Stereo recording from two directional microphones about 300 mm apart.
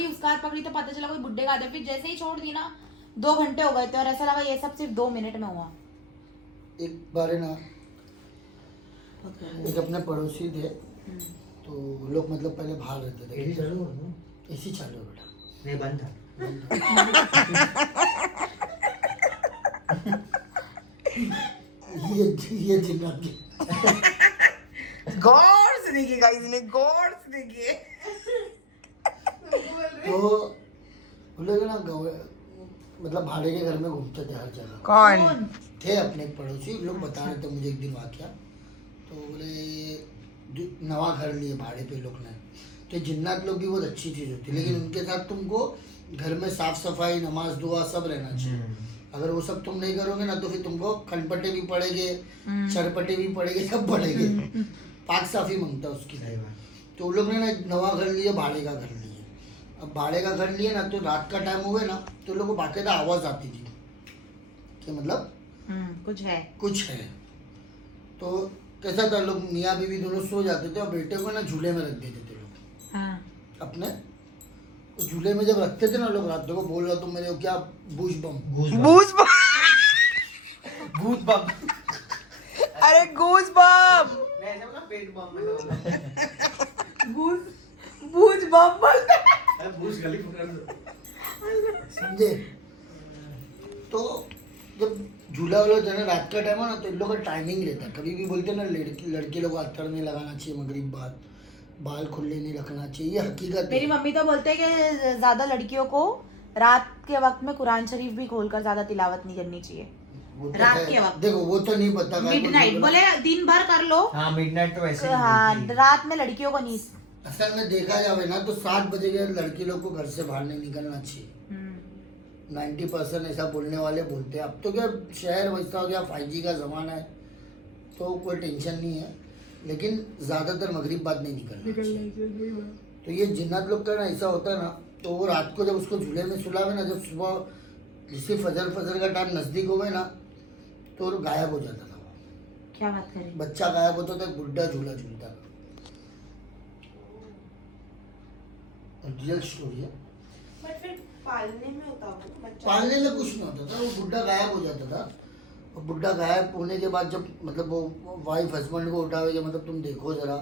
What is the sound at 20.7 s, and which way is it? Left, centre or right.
Laughter, left.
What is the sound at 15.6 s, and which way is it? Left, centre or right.
Speech, left.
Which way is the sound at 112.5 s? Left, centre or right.
Left.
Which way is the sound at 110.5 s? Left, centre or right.
Left.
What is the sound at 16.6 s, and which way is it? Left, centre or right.
Snicker, centre.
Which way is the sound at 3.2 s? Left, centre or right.
Centre.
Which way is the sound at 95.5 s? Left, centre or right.
Centre.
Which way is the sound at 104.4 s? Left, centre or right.
Left.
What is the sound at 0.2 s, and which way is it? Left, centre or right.
A woman's voice, centre.